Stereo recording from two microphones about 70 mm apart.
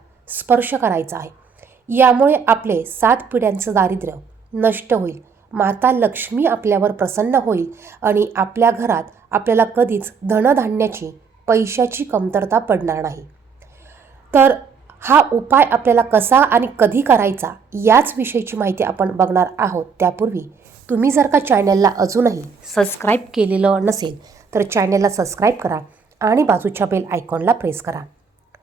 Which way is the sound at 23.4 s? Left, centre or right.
Centre.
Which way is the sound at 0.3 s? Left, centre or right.
Right.